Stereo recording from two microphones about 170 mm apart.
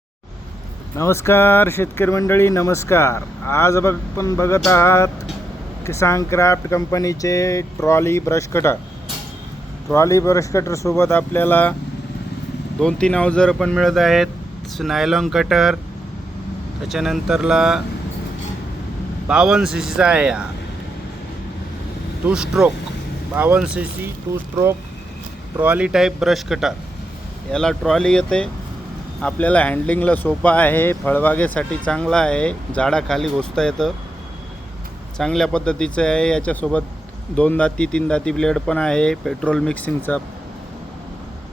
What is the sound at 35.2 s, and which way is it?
Speech, centre (ahead or behind).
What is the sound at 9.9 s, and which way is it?
Speech, 15° left (ahead or behind).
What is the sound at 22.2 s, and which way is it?
Speech, 5° right (ahead or behind).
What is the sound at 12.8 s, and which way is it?
Speech, 5° left (ahead or behind).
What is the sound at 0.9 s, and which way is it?
Speech, 15° left (ahead or behind).